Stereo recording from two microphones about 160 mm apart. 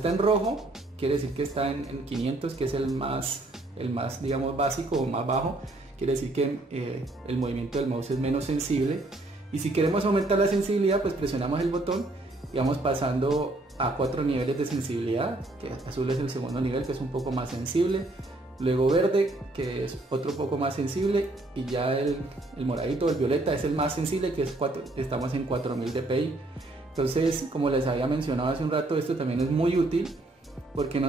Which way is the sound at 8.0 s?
40° right (ahead or behind).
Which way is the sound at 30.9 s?
35° right (ahead or behind).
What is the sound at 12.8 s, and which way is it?
Speech, 35° right (ahead or behind).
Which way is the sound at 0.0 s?
35° right (ahead or behind).